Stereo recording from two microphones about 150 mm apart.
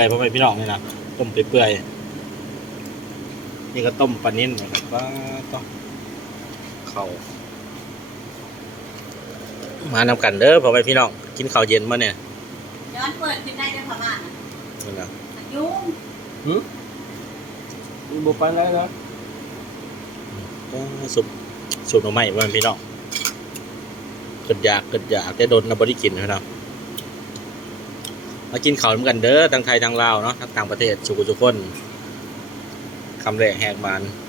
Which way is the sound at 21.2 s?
30° left (ahead or behind).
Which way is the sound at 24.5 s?
30° left (ahead or behind).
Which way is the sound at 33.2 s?
20° left (ahead or behind).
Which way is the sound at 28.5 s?
25° left (ahead or behind).